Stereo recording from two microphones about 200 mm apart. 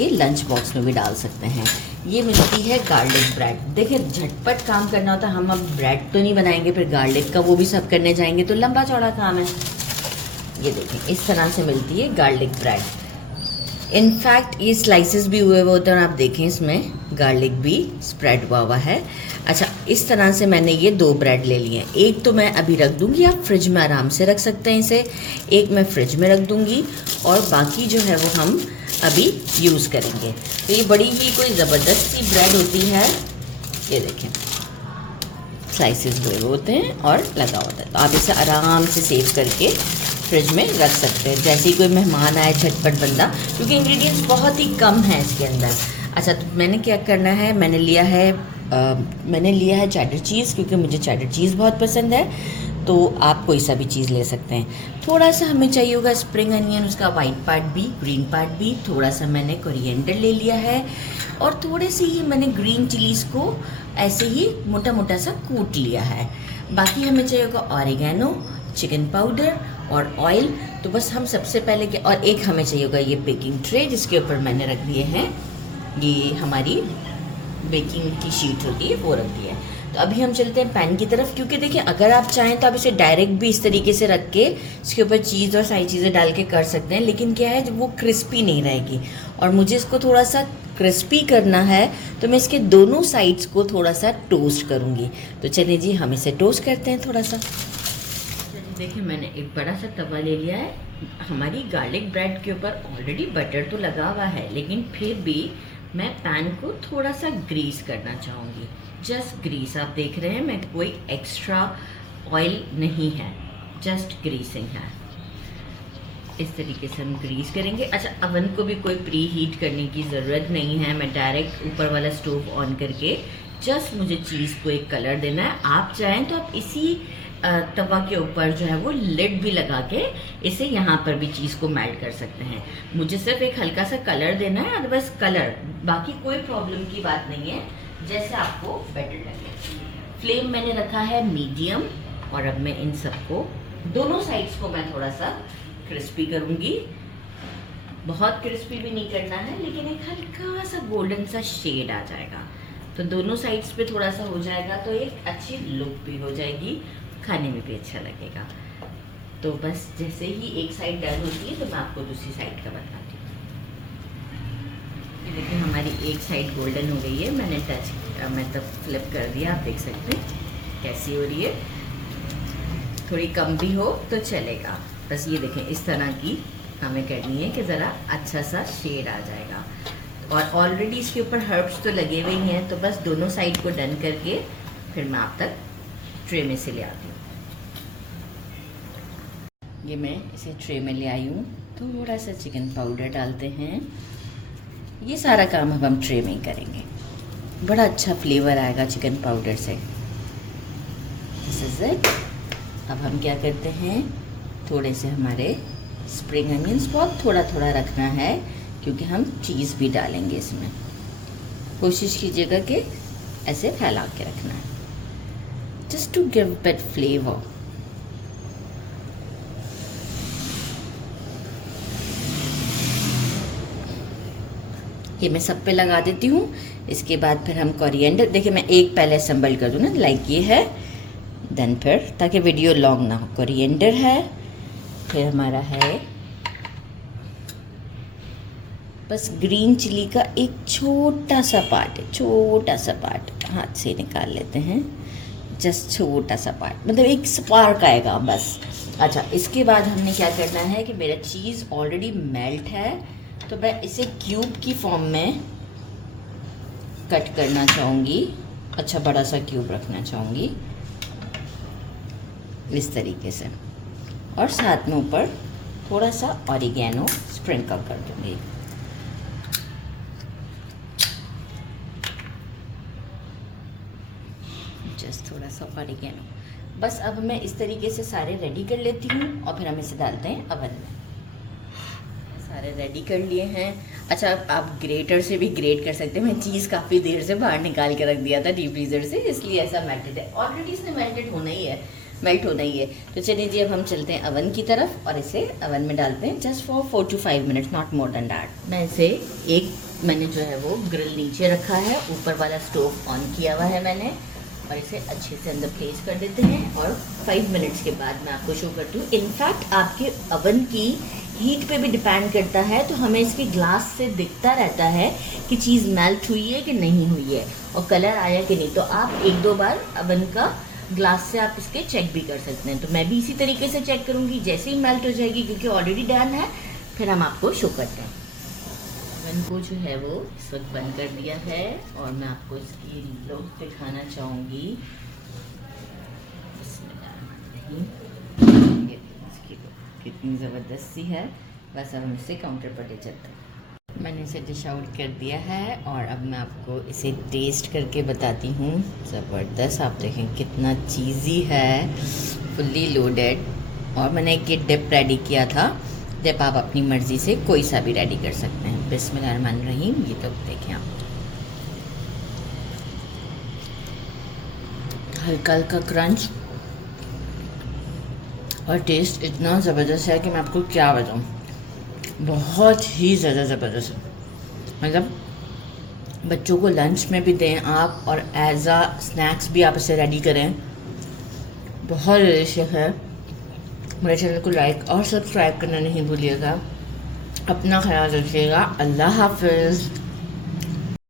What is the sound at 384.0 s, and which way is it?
A woman's voice, 45° left (ahead or behind).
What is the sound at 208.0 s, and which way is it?
A woman's voice, 45° left (ahead or behind).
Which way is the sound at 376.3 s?
45° left (ahead or behind).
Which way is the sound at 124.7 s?
55° right (ahead or behind).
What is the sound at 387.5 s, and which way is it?
A woman's voice, 45° left (ahead or behind).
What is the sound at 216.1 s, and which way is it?
A woman's voice, 50° left (ahead or behind).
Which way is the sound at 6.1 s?
55° left (ahead or behind).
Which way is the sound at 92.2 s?
45° left (ahead or behind).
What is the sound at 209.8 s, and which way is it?
A woman's voice, 50° left (ahead or behind).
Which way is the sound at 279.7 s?
45° left (ahead or behind).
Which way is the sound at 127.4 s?
60° right (ahead or behind).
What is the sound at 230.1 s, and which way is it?
Speech, 50° left (ahead or behind).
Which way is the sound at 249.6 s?
50° left (ahead or behind).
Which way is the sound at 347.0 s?
40° left (ahead or behind).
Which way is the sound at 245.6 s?
45° left (ahead or behind).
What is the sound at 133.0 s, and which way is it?
A woman's voice, 65° right (ahead or behind).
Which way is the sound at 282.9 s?
55° left (ahead or behind).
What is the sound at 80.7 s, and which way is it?
A woman's voice, 60° left (ahead or behind).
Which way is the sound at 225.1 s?
55° left (ahead or behind).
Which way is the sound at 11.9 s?
55° left (ahead or behind).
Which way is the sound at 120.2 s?
60° right (ahead or behind).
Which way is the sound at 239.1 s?
40° left (ahead or behind).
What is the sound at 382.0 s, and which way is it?
A woman's voice, 50° left (ahead or behind).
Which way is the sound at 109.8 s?
60° right (ahead or behind).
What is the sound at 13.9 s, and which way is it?
A woman's voice, 55° left (ahead or behind).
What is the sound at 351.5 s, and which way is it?
A woman's voice, 50° left (ahead or behind).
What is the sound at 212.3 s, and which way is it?
A woman's voice, 50° left (ahead or behind).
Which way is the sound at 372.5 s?
45° left (ahead or behind).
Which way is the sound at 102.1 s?
60° right (ahead or behind).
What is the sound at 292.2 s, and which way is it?
A woman's voice, 55° left (ahead or behind).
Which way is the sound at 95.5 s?
45° left (ahead or behind).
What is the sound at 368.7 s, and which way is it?
A woman's voice, 50° left (ahead or behind).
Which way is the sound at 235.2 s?
35° left (ahead or behind).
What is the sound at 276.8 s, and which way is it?
A woman's voice, 45° left (ahead or behind).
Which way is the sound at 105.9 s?
65° right (ahead or behind).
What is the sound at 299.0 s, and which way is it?
A woman's voice, 60° right (ahead or behind).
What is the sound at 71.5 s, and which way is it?
A woman's voice, 60° left (ahead or behind).